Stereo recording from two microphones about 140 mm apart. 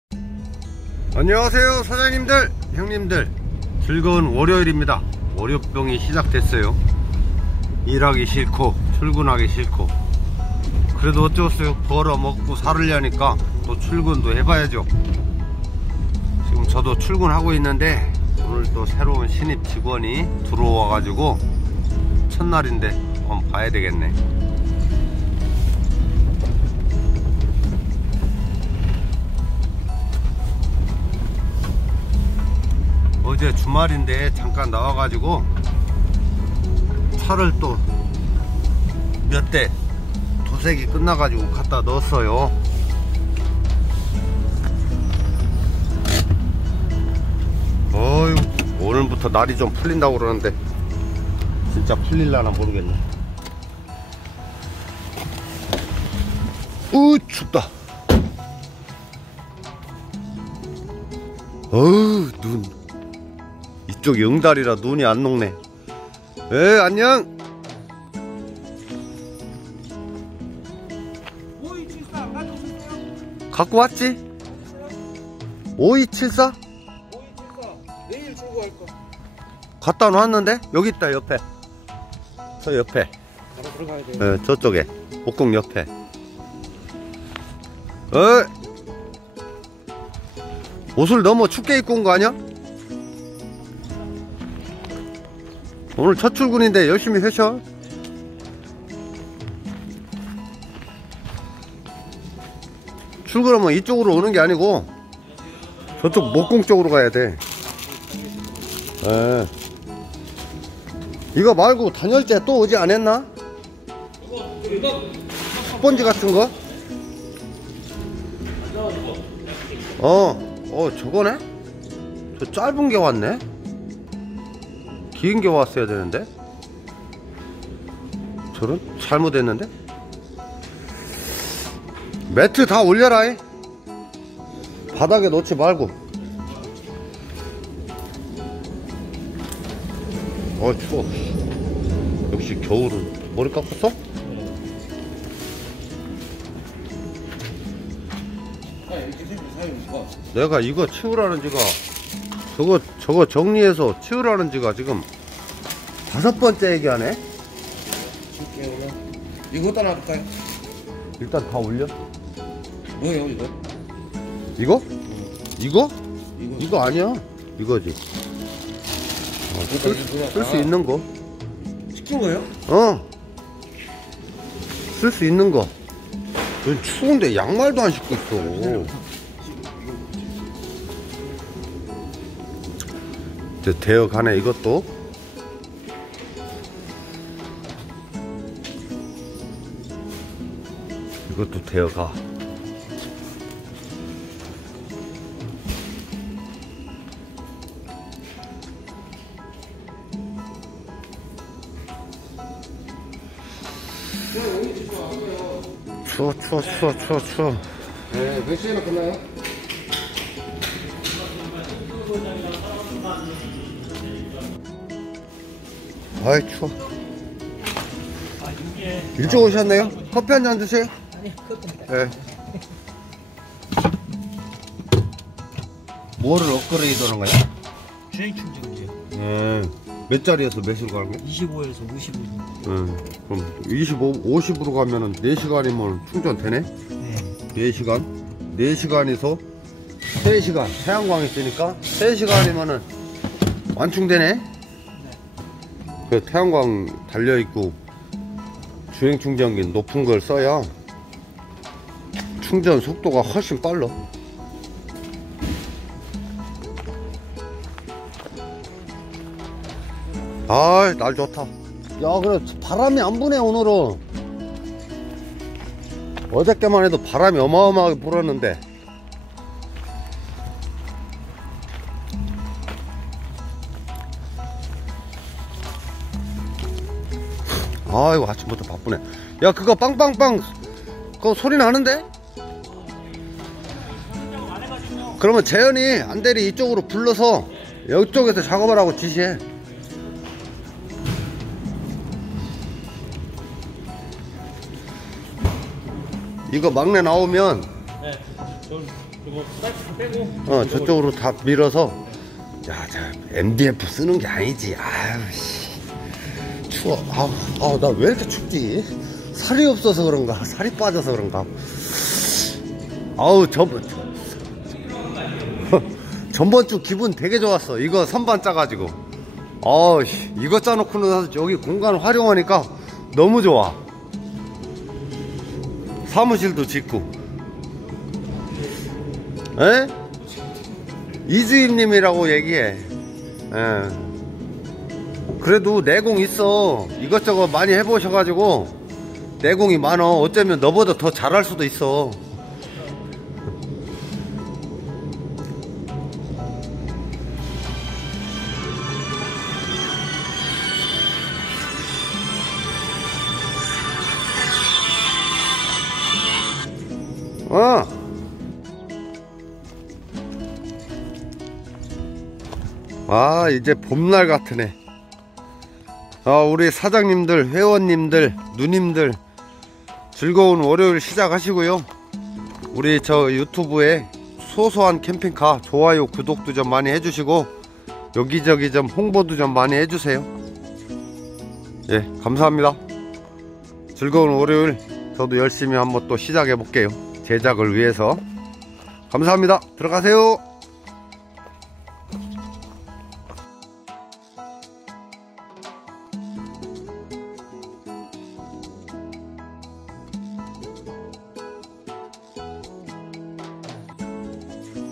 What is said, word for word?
안녕하세요 사장님들, 형님들. 즐거운 월요일입니다. 월요병이 시작됐어요. 일하기 싫고 출근하기 싫고, 그래도 어쩌겠어요. 벌어먹고 살으려니까 또 출근도 해봐야죠. 지금 저도 출근하고 있는데 오늘 또 새로운 신입 직원이 들어와 가지고 첫날인데 한번 봐야 되겠네. 어제 주말인데 잠깐 나와가지고 차를 또 몇 대 도색이 끝나가지고 갖다 넣었어요. 어휴, 오늘부터 날이 좀 풀린다고 그러는데 진짜 풀릴라나 모르겠네. 우 춥다. 어우, 눈 이쪽이 응달이라 눈이 안 녹네. 에, 안녕. 오이칠사 갖고 왔지? 오이칠사? 내일 주고 갈 거. 갖다 놨는데? 여기 있다, 옆에. 저 옆에. 바로 들어가야 돼. 에, 저쪽에 옥공 옆에. 에, 옷을 너무 춥게 입고 온 거 아니야? 오늘 첫 출근인데 열심히 하셔. 출근하면 이쪽으로 오는 게 아니고 저쪽 목공 쪽으로 가야 돼. 에. 이거 말고 단열재 또 오지 않았나? 스펀지 같은 거? 어, 어 저거네? 저 짧은 게 왔네? 긴 게 왔어야 되는데? 저런? 잘못했는데? 매트 다 올려라 이. 바닥에 놓지 말고. 어 추워. 역시 겨울은. 머리 깎았어? 내가 이거 치우라는 지가 저거 저거 정리해서 치우라는 지가 지금 다섯 번째 얘기하네. 이거 갖다 놔둘까요? 일단 다 올려. 뭐예요 이거? 이거? 응. 이거? 이거? 이거 아니야. 이거지. 어, 쓸 수 있는 거. 시킨 거예요? 어. 쓸 수 있는 거. 넌 추운데 양말도 안 신고 있어. 이제 되어가네 이것도. 이것도 되어가. 추워 추워 추워 추워 추워. 네, 몇 시에나 끝나요? 아이 추워. 일찍 오셨네요? 커피 한 잔 드세요? 아니 커피. 네. 뭐를 업그레이드 하는 거야? 주행 충전기요. 네. 몇 짜리에서 몇으로 가는 거야? 이십오에서 오십오. 네. 그럼 이십오, 오십으로 가면은 네 시간이면 충전 되네? 네. 네 시간? 네 시간에서 세 시간. 태양광이 뜨니까 세 시간이면은 완충되네? 네. 그 태양광 달려있고 주행 충전기 높은 걸 써야 충전 속도가 훨씬 빨라. 아이 날 좋다. 야 그래 바람이 안 부네 오늘은. 어저께만 해도 바람이 어마어마하게 불었는데. 아이고 아침부터 바쁘네. 야 그거 빵빵빵 그거 소리 나는데? 그러면 재현이 안대리 이쪽으로 불러서 이쪽에서 작업을 하고 지시해. 이거 막내 나오면 네, 저, 이거 사이트 빼고 어 저쪽으로 다 밀어서. 야, 저 엠디에프 쓰는 게 아니지. 아유 씨. 추워. 아우, 아우 나 왜 이렇게 춥지? 살이 없어서 그런가? 살이 빠져서 그런가? 아우 저번 전번주 기분 되게 좋았어. 이거 선반 짜가지고. 아우 이거 짜놓고는 여기 공간 활용하니까 너무 좋아. 사무실도 짓고. 에? 이주임님이라고 얘기해. 에. 그래도 내공 있어. 이것저것 많이 해보셔가지고 내공이 많어. 어쩌면 너보다 더 잘할 수도 있어. 어. 아 이제 봄날 같으네. 아 우리 사장님들 회원님들 누님들 즐거운 월요일 시작하시고요. 우리 저 유튜브에 소소한 캠핑카 좋아요 구독도 좀 많이 해주시고 여기저기 좀 홍보도 좀 많이 해주세요. 예 감사합니다. 즐거운 월요일 저도 열심히 한번 또 시작해 볼게요. 제작을 위해서. 감사합니다. 들어가세요.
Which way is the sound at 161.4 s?
Centre (ahead or behind).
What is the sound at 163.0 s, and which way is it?
Music, 90° left.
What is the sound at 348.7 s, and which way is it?
Music, 15° left (ahead or behind).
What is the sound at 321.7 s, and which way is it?
Speech, 35° left (ahead or behind).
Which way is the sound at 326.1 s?
Centre (ahead or behind).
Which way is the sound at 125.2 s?
10° left (ahead or behind).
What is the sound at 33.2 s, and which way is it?
Speech, 5° left (ahead or behind).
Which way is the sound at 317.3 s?
5° left (ahead or behind).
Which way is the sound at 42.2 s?
Centre (ahead or behind).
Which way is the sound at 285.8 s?
5° left (ahead or behind).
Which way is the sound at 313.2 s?
5° left (ahead or behind).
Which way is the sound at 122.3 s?
Centre (ahead or behind).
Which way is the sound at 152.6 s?
5° left (ahead or behind).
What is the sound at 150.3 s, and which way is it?
Speech, centre (ahead or behind).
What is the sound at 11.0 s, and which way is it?
Speech, 10° left (ahead or behind).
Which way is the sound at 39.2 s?
Centre (ahead or behind).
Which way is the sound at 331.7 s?
10° left (ahead or behind).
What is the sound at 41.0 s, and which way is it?
Speech, 10° left (ahead or behind).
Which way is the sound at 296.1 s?
Centre (ahead or behind).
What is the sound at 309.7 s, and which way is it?
Speech, 30° left (ahead or behind).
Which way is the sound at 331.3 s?
20° left (ahead or behind).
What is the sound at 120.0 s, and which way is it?
Speech, centre (ahead or behind).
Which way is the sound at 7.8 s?
20° left (ahead or behind).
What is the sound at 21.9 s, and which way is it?
Music, centre (ahead or behind).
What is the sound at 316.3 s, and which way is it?
Speech, 20° left (ahead or behind).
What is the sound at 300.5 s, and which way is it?
Speech, 10° left (ahead or behind).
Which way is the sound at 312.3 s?
Centre (ahead or behind).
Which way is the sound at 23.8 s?
5° left (ahead or behind).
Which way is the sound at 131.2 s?
10° left (ahead or behind).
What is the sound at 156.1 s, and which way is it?
Speech, 20° left (ahead or behind).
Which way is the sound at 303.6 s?
10° right (ahead or behind).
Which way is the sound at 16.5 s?
Centre (ahead or behind).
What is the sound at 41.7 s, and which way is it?
Speech, 25° left (ahead or behind).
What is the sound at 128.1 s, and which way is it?
Music, centre (ahead or behind).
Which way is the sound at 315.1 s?
Centre (ahead or behind).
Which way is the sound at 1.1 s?
20° left (ahead or behind).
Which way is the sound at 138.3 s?
Centre (ahead or behind).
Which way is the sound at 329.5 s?
5° left (ahead or behind).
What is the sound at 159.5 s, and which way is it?
Speech, 90° left.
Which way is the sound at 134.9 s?
20° right (ahead or behind).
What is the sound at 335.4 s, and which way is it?
Speech, 20° left (ahead or behind).